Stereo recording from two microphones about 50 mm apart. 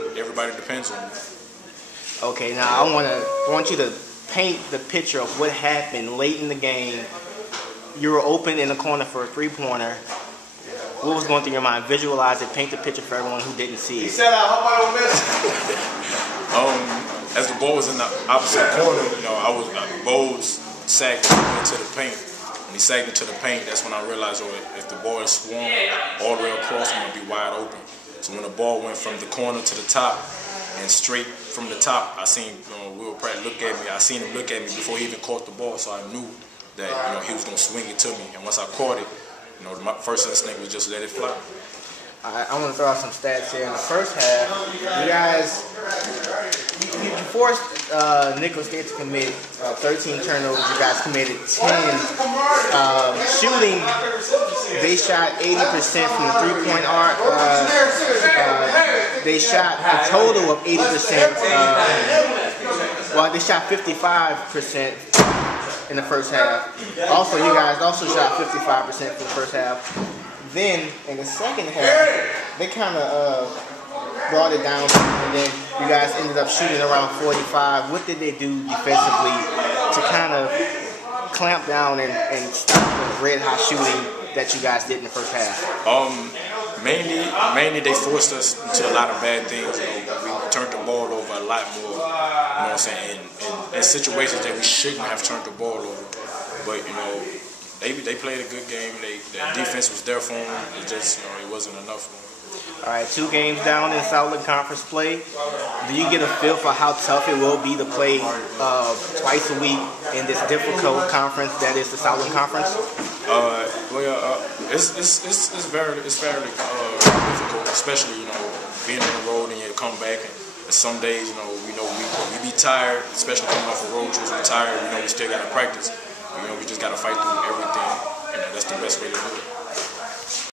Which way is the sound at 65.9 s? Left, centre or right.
Left.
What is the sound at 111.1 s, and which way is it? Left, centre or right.
Speech, left.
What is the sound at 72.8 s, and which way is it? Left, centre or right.
Speech, left.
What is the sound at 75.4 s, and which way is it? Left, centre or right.
A man's voice, left.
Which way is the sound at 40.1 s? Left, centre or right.
Centre.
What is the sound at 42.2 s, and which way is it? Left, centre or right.
Speech, left.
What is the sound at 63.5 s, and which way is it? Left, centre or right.
Speech, left.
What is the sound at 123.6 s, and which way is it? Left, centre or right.
Speech, centre.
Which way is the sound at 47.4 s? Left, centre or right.
Left.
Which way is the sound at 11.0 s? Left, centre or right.
Left.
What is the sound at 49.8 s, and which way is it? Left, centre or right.
Speech, left.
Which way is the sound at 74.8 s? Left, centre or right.
Centre.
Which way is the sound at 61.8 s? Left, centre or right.
Centre.